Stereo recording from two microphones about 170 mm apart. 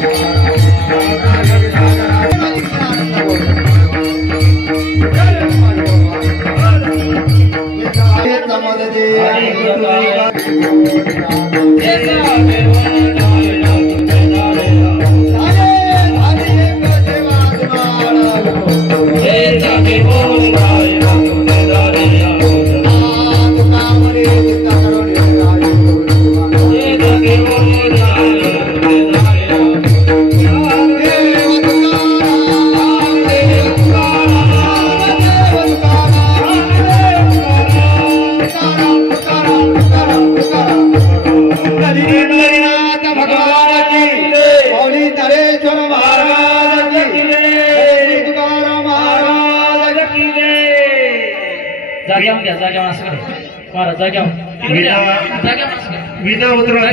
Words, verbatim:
जाग्यावर घ्या, जाग्यावर असं करा. जाग्यावर जाग्यावर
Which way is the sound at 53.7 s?
50° left (ahead or behind).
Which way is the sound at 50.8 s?
45° left (ahead or behind).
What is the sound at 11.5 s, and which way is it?
Music, 60° left (ahead or behind).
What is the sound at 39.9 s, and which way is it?
Music, 40° left (ahead or behind).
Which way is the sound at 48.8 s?
20° left (ahead or behind).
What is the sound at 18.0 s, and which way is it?
Music, 35° left (ahead or behind).